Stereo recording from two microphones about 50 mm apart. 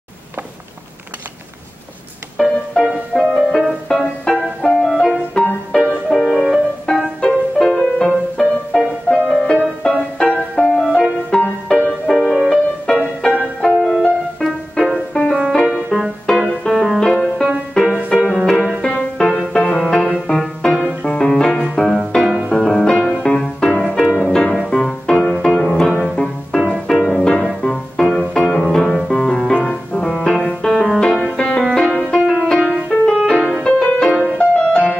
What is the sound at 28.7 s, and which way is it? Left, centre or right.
Music, centre.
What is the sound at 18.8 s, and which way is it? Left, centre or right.
Music, centre.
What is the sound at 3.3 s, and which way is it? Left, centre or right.
Music, left.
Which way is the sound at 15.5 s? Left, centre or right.
Centre.